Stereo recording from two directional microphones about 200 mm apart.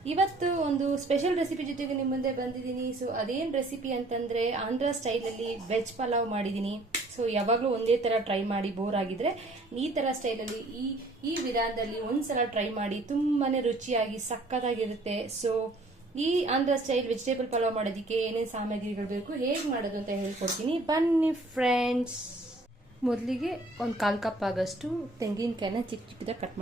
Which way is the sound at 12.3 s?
40° right (ahead or behind).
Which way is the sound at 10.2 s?
40° right (ahead or behind).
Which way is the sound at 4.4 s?
35° right (ahead or behind).